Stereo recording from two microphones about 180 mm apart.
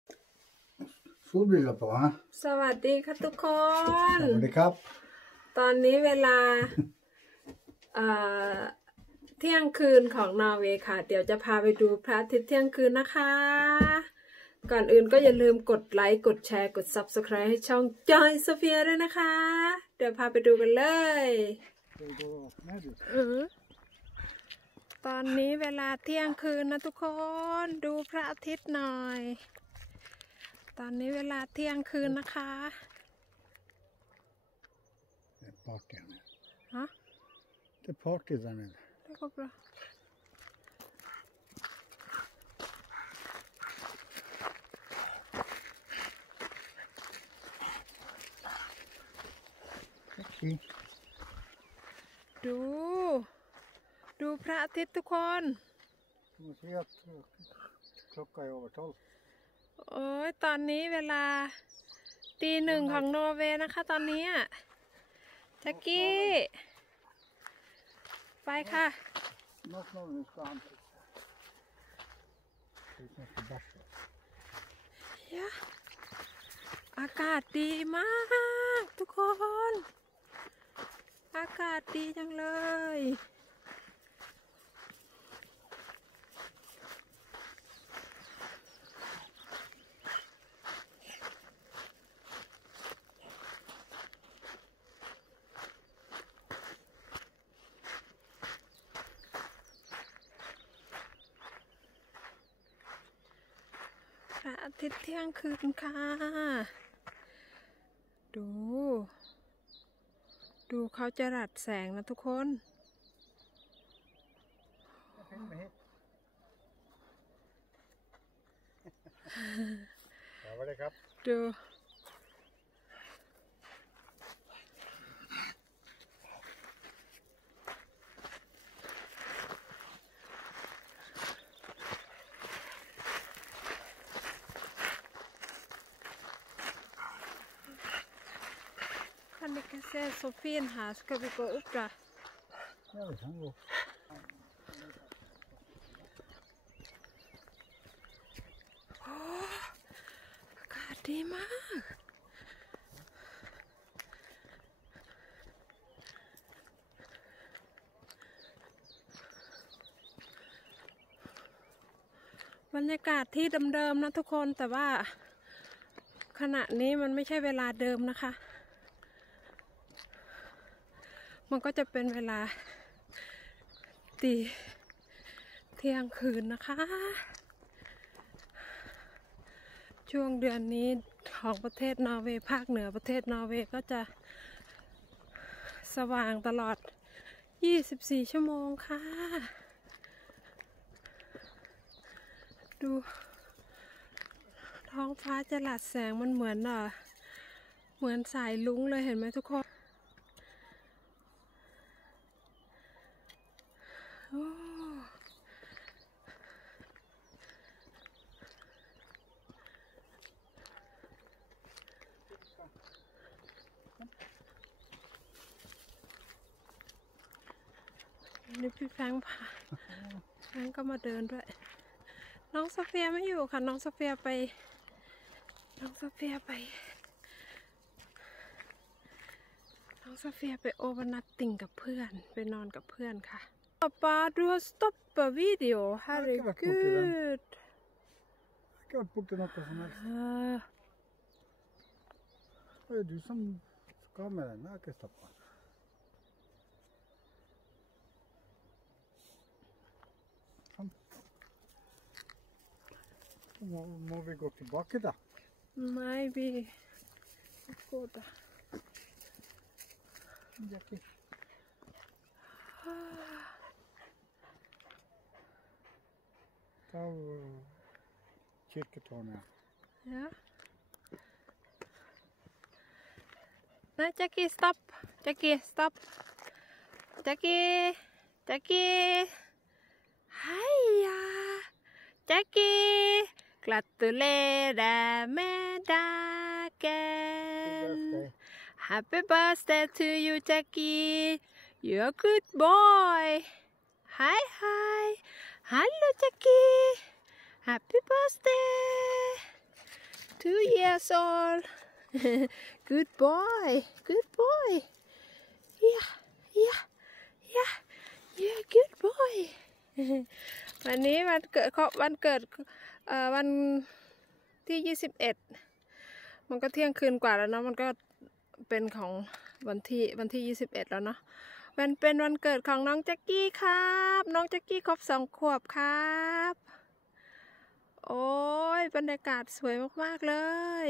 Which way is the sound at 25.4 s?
10° left (ahead or behind).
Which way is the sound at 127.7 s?
15° left (ahead or behind).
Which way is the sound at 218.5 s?
5° left (ahead or behind).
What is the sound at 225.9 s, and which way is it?
Speech, 10° left (ahead or behind).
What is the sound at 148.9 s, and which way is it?
Wheeze, 10° left (ahead or behind).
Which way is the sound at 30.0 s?
15° left (ahead or behind).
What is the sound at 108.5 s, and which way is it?
Speech, 5° left (ahead or behind).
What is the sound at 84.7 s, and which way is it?
Walk, 20° left (ahead or behind).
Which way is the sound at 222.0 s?
5° left (ahead or behind).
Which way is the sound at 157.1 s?
25° left (ahead or behind).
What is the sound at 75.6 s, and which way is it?
Walk, 20° left (ahead or behind).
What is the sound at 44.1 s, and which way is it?
Walk, 55° left (ahead or behind).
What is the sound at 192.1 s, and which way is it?
Horse, 10° left (ahead or behind).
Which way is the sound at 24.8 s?
15° left (ahead or behind).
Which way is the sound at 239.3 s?
10° left (ahead or behind).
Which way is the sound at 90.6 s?
20° left (ahead or behind).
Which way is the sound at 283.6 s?
5° right (ahead or behind).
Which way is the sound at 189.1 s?
5° left (ahead or behind).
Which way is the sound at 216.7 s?
20° left (ahead or behind).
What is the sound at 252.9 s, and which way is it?
Horse, 45° right (ahead or behind).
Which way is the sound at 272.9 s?
Centre (ahead or behind).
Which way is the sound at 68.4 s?
Centre (ahead or behind).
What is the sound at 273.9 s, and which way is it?
Speech, 5° right (ahead or behind).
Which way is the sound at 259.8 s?
55° right (ahead or behind).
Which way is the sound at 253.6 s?
45° right (ahead or behind).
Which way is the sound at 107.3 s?
Centre (ahead or behind).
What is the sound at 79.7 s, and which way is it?
Walk, 20° left (ahead or behind).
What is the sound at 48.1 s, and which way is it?
Clip-clop, 20° left (ahead or behind).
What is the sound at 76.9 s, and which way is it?
Speech, centre (ahead or behind).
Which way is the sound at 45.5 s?
60° left (ahead or behind).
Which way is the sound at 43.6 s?
65° left (ahead or behind).